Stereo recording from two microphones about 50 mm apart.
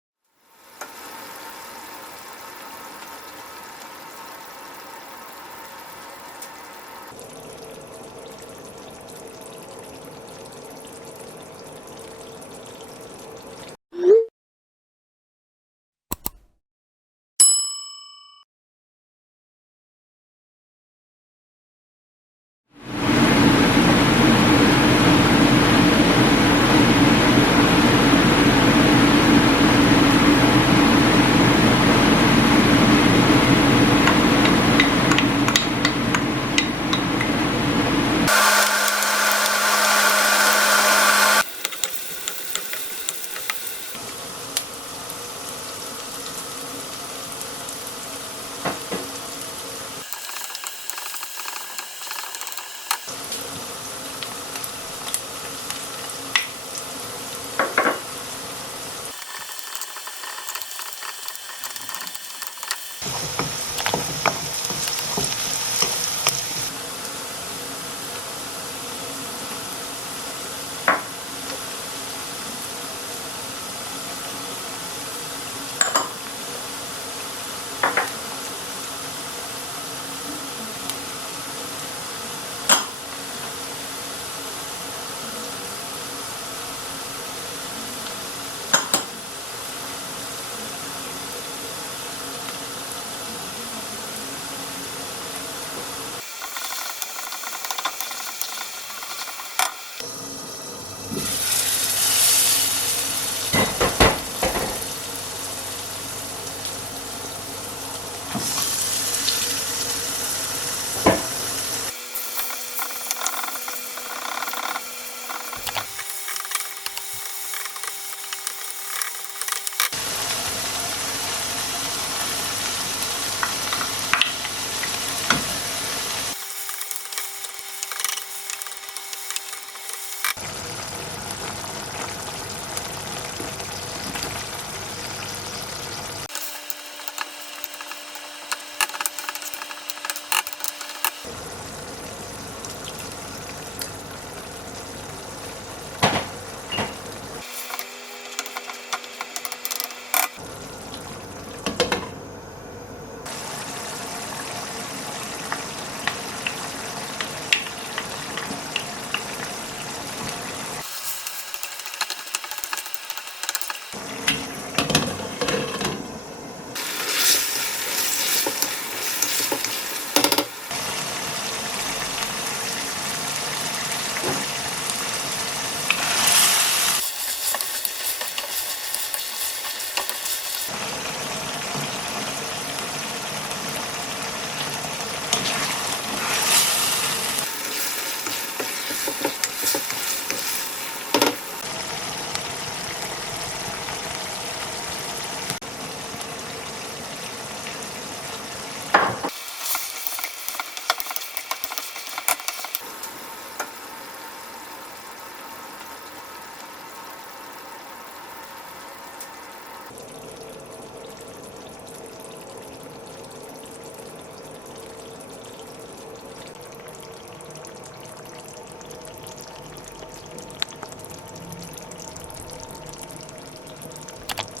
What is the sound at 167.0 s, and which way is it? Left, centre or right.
Frying, centre.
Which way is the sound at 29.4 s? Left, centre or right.
Left.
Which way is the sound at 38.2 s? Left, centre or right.
Centre.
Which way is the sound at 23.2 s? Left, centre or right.
Left.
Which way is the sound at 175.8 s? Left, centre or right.
Centre.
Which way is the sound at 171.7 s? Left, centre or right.
Right.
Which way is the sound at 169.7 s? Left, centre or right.
Centre.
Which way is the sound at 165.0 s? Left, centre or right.
Right.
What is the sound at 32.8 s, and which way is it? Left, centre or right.
Vehicle, left.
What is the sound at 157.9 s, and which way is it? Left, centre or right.
Frying, centre.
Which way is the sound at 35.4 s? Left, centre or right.
Centre.